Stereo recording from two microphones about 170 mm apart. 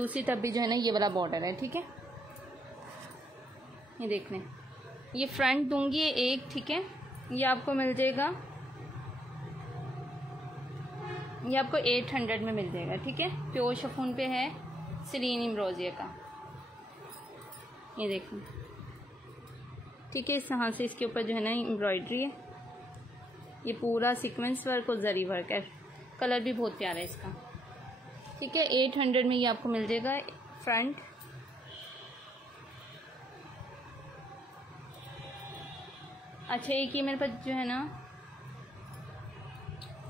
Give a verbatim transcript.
दूसरी तरफ भी जो है ना ये वाला बॉर्डर है, ठीक है। ये देख लें, ये फ्रंट दूंगी एक, ठीक है। ये आपको मिल जाएगा, ये आपको एट हंड्रेड में मिल जाएगा, ठीक है। प्योर शिफॉन पे है, सीरीन एम्ब्रॉयडरी का। ये देखें, ठीक है। इस तरह से इसके ऊपर जो है ना एम्ब्रॉयडरी है। ये पूरा सीक्वेंस वर्क और जरी वर्क है। कलर भी बहुत प्यारा है इसका, ठीक है। एट हंड्रेड में ये आपको मिल जाएगा फ्रंट। अच्छा, एक ही मेरे पास जो है ना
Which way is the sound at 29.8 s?
5° left (ahead or behind).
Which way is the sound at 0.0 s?
10° right (ahead or behind).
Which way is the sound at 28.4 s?
20° right (ahead or behind).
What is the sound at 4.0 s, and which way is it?
A woman's voice, 10° right (ahead or behind).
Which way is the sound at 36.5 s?
10° left (ahead or behind).